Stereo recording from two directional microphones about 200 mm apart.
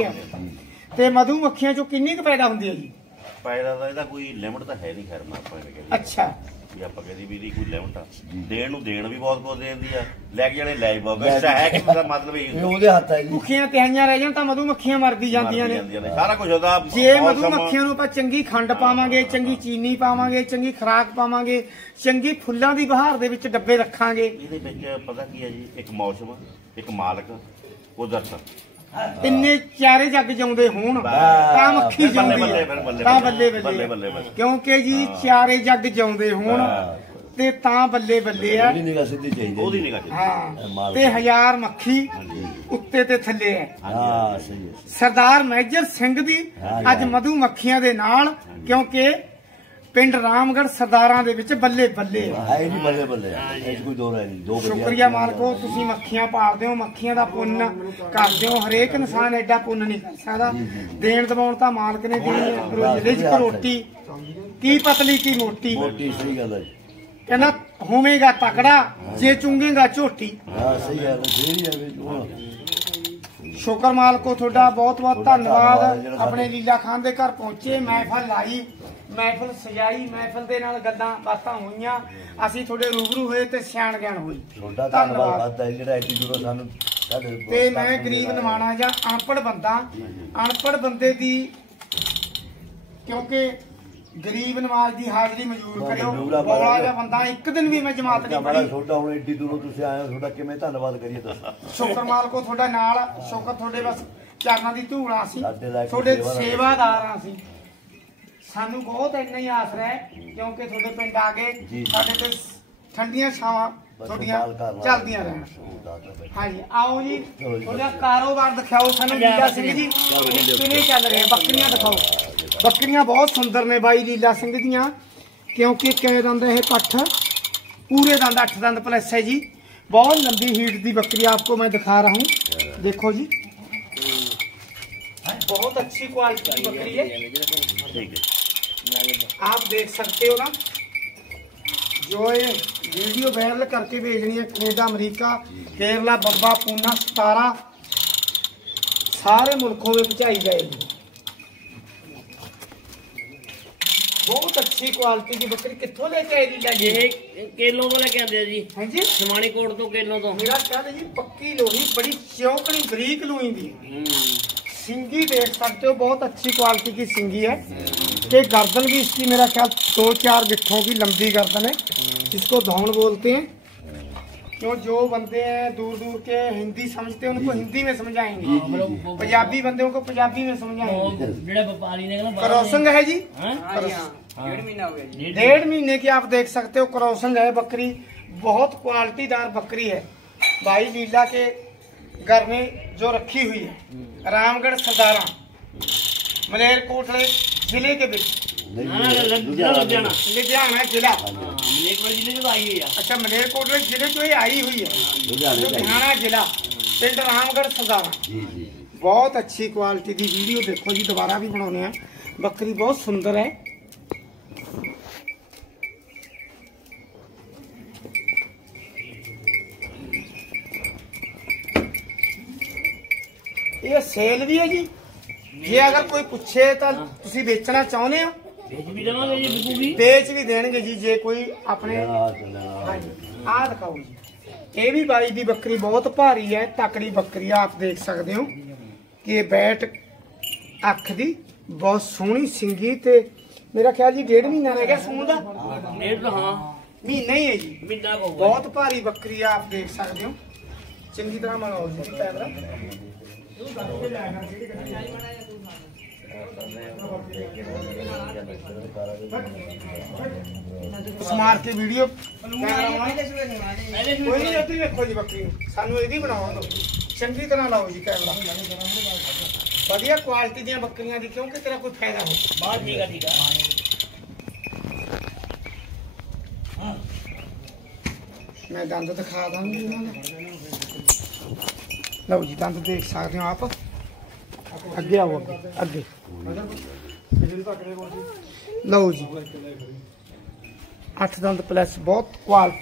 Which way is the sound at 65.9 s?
25° right (ahead or behind).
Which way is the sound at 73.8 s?
5° left (ahead or behind).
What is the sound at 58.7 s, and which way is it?
Speech, 10° left (ahead or behind).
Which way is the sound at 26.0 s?
10° right (ahead or behind).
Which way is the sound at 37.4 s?
10° left (ahead or behind).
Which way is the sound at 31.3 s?
25° right (ahead or behind).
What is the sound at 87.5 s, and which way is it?
Speech, 15° left (ahead or behind).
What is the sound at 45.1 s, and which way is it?
Speech, 10° left (ahead or behind).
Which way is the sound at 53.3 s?
45° right (ahead or behind).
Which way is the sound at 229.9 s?
15° left (ahead or behind).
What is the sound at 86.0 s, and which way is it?
Speech, 10° left (ahead or behind).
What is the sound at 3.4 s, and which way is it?
Speech, 10° right (ahead or behind).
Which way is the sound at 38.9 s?
30° right (ahead or behind).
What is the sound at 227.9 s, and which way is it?
Speech, 10° left (ahead or behind).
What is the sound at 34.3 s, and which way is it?
A man's voice, 15° left (ahead or behind).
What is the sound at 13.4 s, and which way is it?
Speech, 10° left (ahead or behind).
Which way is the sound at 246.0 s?
60° right (ahead or behind).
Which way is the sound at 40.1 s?
10° left (ahead or behind).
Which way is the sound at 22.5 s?
10° left (ahead or behind).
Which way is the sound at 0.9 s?
10° left (ahead or behind).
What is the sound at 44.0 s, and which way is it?
Speech, 30° right (ahead or behind).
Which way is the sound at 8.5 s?
10° right (ahead or behind).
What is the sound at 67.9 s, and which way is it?
Speech, 10° left (ahead or behind).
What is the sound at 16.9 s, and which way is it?
Speech, 10° left (ahead or behind).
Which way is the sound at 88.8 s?
Centre (ahead or behind).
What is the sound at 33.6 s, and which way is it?
A man's voice, 10° right (ahead or behind).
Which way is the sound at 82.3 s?
Centre (ahead or behind).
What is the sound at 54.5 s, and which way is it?
Speech, 10° left (ahead or behind).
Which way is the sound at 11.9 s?
25° right (ahead or behind).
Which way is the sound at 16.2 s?
15° right (ahead or behind).